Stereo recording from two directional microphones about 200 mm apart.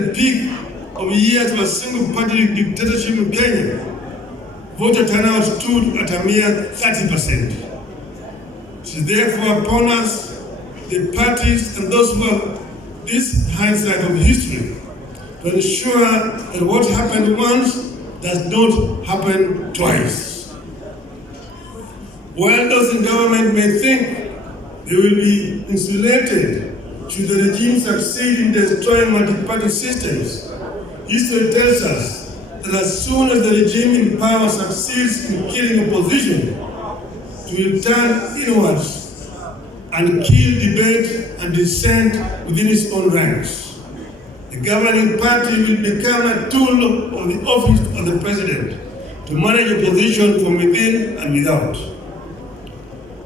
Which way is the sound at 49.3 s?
30° right (ahead or behind).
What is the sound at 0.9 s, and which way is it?
A man's voice, 30° right (ahead or behind).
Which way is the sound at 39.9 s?
30° right (ahead or behind).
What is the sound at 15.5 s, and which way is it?
A man's voice, 30° right (ahead or behind).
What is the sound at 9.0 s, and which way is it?
A man's voice, 30° right (ahead or behind).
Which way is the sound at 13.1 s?
30° right (ahead or behind).